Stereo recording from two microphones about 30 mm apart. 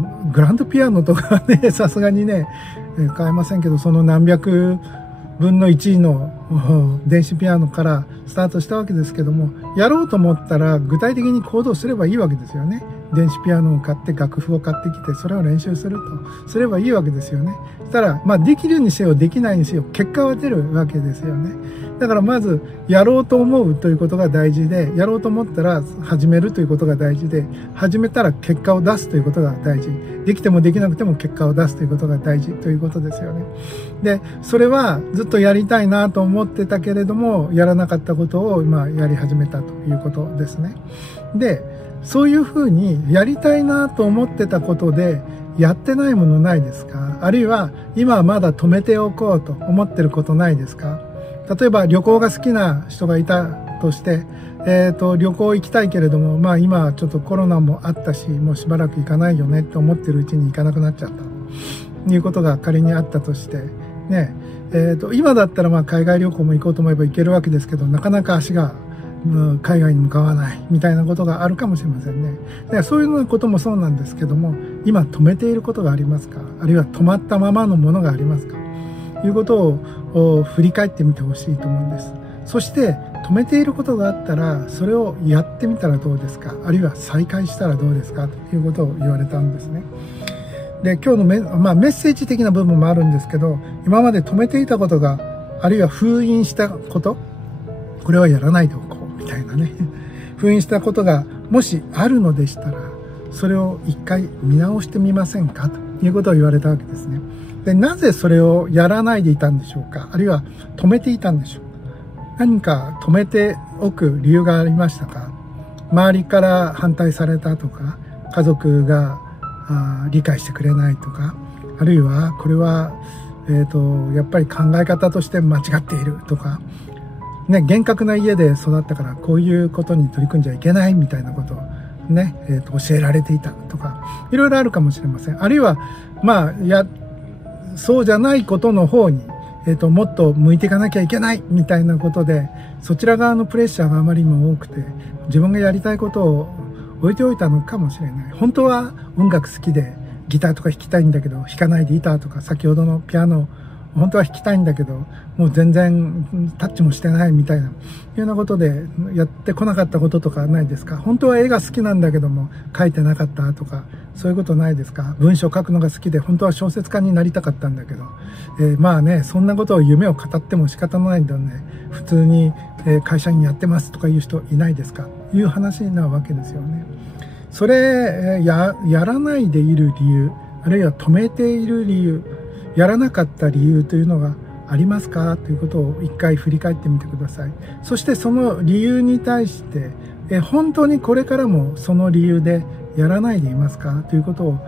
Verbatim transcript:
グランドピアノとかね、さすがにね、買えませんけど、その何百分のいちの電子ピアノからスタートしたわけですけども、やろうと思ったら具体的に行動すればいいわけですよね。電子ピアノを買って楽譜を買ってきて、それを練習するとすればいいわけですよね。そしたら、まあできるにせよできないにせよ結果は出るわけですよね。だからまずやろうと思うということが大事で、やろうと思ったら始めるということが大事で、始めたら結果を出すということが大事。できてもできなくても結果を出すということが大事ということですよね。で、それはずっとやりたいなと思ってたけれども、やらなかったことを今やり始めたということですね。で、そういうふうにやりたいなと思ってたことでやってないものないですか？あるいは今はまだ止めておこうと思ってることないですか？例えば旅行が好きな人がいたとして、えーと、旅行行きたいけれども、まあ今はちょっとコロナもあったし、もうしばらく行かないよねと思ってるうちに行かなくなっちゃったということが仮にあったとして、ね、えーと、今だったらまあ海外旅行も行こうと思えば行けるわけですけど、なかなか足が海外に向かわないみたいなことがあるかもしれませんね。で、そういうようなこともそうなんですけども、今止めていることがありますか？あるいは止まったままのものがありますか？ということを振り返ってみてほしいと思うんです。そして止めていることがあったら、それをやってみたらどうですか？あるいは再開したらどうですか？ということを言われたんですね。で、今日のメ、まあ、メッセージ的な部分もあるんですけど、今まで止めていたことが、あるいは封印したこと、これはやらないでおこうみたいなね、封印したことがもしあるのでしたら、それを一回見直してみませんかということを言われたわけですね。で、なぜそれをやらないでいたんでしょうか？あるいは止めていたんでしょうか？何か止めておく理由がありましたか？周りから反対されたとか、家族が理解してくれないとか、あるいはこれは、えーと、やっぱり考え方として間違っているとか、ね、厳格な家で育ったからこういうことに取り組んじゃいけないみたいなことをね、えーと、教えられていたとか、いろいろあるかもしれません。あるいは、まあ、や、そうじゃないことの方に、えーと、もっと向いていかなきゃいけないみたいなことで、そちら側のプレッシャーがあまりにも多くて、自分がやりたいことを置いておいたのかもしれない。本当は音楽好きでギターとか弾きたいんだけど弾かないでいたとか、先ほどのピアノ本当は弾きたいんだけどもう全然タッチもしてないみたいないうようなことでやってこなかったこととかないですか？本当は絵が好きなんだけども描いてなかったとか、そういうことないですか？文章を書くのが好きで本当は小説家になりたかったんだけど、えー、まあね、そんなことを夢を語っても仕方ないんだよね。普通に会社員やってますとかいう人いないですか？いう話なわけですよね。それや、やらないでいる理由、あるいは止めている理由、やらなかった理由というのがありますかということを一回振り返ってみてください。そしてその理由に対してえ本当にこれからもその理由でやらないでいますかということを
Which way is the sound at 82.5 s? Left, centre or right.
Right.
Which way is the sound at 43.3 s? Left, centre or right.
Right.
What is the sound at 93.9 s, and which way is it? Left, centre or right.
Speech, right.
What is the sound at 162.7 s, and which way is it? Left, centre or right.
A man's voice, right.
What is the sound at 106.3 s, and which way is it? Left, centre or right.
Speech, right.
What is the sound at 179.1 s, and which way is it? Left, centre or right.
Speech, right.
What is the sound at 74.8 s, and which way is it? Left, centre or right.
Speech, right.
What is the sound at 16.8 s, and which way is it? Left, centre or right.
Speech, right.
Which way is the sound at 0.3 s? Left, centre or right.
Right.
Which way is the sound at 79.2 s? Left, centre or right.
Right.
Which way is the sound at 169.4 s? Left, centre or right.
Right.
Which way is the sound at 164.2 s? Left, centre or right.
Right.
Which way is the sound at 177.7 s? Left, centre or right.
Right.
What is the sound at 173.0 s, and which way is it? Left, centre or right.
Speech, right.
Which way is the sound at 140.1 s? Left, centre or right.
Right.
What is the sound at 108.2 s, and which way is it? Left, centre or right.
Speech, right.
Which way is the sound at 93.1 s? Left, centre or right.
Right.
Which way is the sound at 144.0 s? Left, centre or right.
Right.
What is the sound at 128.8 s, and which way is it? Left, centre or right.
Speech, right.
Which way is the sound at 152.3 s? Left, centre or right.
Right.